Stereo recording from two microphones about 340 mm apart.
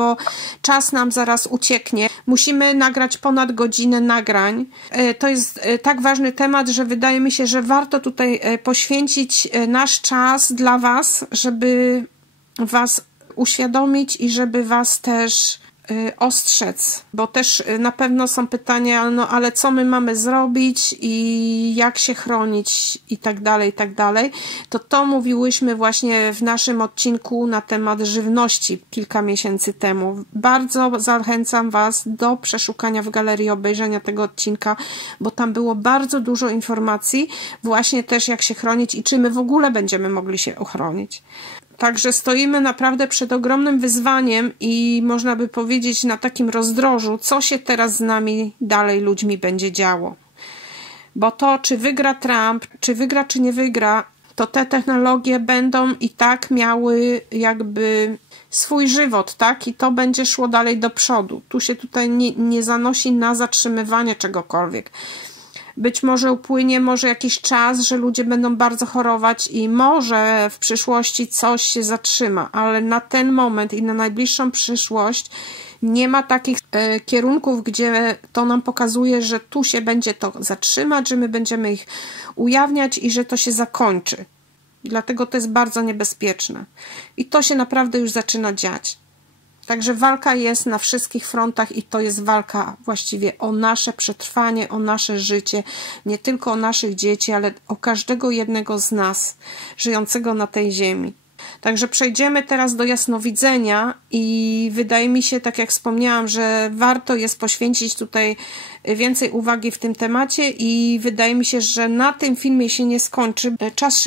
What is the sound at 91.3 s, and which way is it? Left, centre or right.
Speech, centre.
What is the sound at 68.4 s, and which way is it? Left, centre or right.
Speech, centre.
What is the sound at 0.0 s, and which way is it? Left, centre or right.
A woman's voice, centre.